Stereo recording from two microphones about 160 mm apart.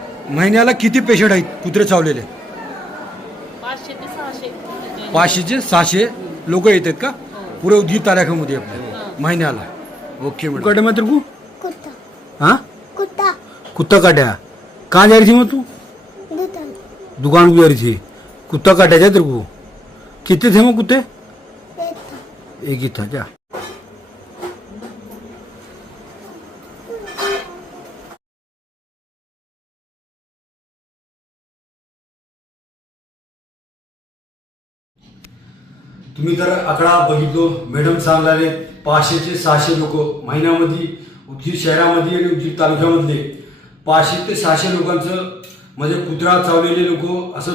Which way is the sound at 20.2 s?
25° left (ahead or behind).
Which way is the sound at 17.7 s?
25° left (ahead or behind).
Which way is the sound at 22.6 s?
25° left (ahead or behind).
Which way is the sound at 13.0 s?
25° left (ahead or behind).